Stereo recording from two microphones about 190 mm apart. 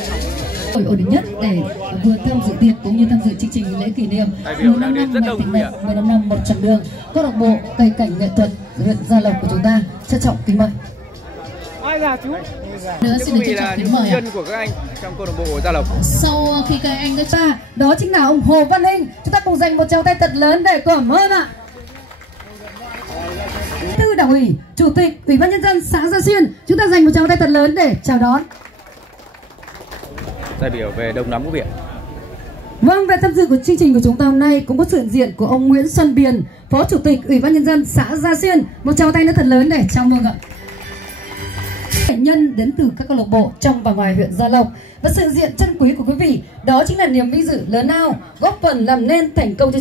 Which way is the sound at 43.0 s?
35° left (ahead or behind).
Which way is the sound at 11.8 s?
30° right (ahead or behind).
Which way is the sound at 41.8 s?
50° right (ahead or behind).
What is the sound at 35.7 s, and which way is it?
Speech, 60° right (ahead or behind).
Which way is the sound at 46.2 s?
35° left (ahead or behind).